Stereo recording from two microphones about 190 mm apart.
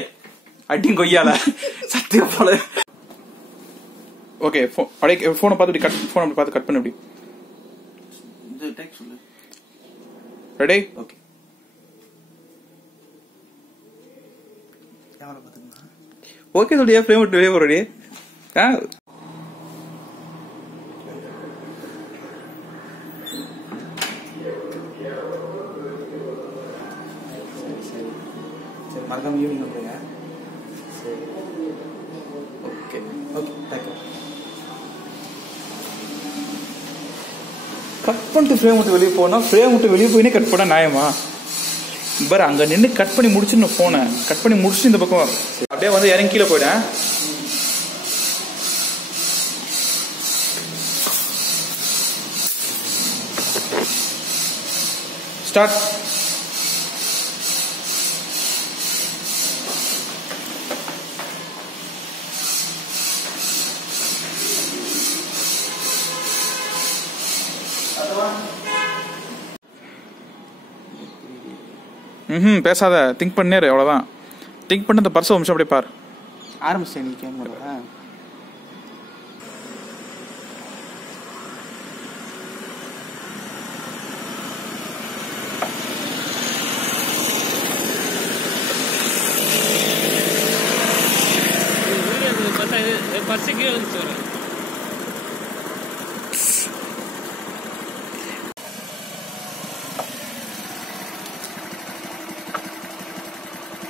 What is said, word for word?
அடியும் கொய்யால சத்தியம் போல. ஓகே அப்படியே போனை பார்த்து கட் போன் அப்படி பார்த்து கட் பண்ணு. அப்படி இது டேக் சொல்லு. ரெடி? ஓகே. கேமரா பாத்துங்க. ஓகே சொல்லியா ஃப்ரேம் விட்டு வெளியே போறடி. ஆ சரி மறக்காம ஈவினிங் வந்துருங்க. சரி ஓகே ஓகே தேங்க்யூ. கட் பண்ணிட்டு ஃப்ரேம் விட்டு வெளியே போனா ஃப்ரேம் விட்டு வெளியே போயினே கட் பண்ணா நியாயமா? பாரு அங்க நின்று கட் பண்ணி முடிச்சுன்னு போன கட் பண்ணி முடிச்சு இந்த பக்கம் அப்படியே வந்து இறங்கி கீழே போயிட்டேன். ஸ்டார்ட். ம் பேசாத திங்க் பண்ணேரு அவ்வளோதான். திங்க் பண்ண இந்த பர்ஸ் நிமிஷம் அப்படியே பார். ஆரம்பிச்சேன் நீ கேமரா.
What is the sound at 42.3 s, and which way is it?
Speech, centre (ahead or behind).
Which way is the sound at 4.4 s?
Centre (ahead or behind).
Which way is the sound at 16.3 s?
10° left (ahead or behind).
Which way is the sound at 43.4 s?
10° right (ahead or behind).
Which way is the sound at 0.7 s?
5° left (ahead or behind).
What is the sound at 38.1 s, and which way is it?
Speech, 15° right (ahead or behind).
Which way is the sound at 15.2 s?
15° left (ahead or behind).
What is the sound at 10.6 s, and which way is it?
Speech, 5° left (ahead or behind).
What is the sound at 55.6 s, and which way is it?
Speech, centre (ahead or behind).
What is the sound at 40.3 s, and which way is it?
Speech, centre (ahead or behind).